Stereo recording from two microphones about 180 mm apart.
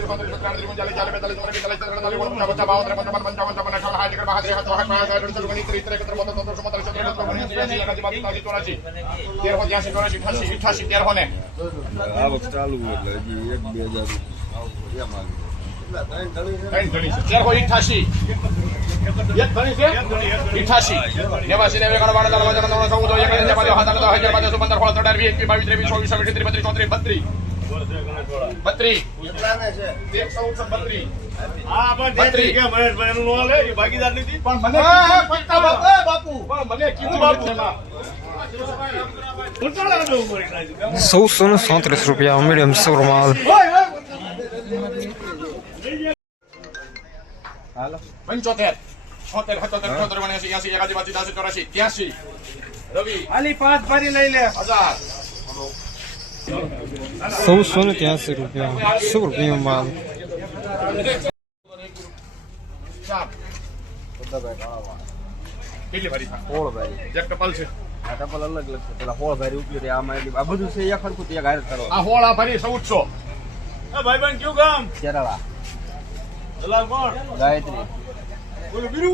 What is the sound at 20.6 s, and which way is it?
A man's voice, 35° right (ahead or behind).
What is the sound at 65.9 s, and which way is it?
Speech, 50° right (ahead or behind).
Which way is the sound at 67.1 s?
65° right (ahead or behind).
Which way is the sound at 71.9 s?
20° right (ahead or behind).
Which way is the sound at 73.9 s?
30° right (ahead or behind).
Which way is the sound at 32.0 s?
30° right (ahead or behind).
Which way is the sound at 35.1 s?
Centre (ahead or behind).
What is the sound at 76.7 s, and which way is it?
Speech, 30° right (ahead or behind).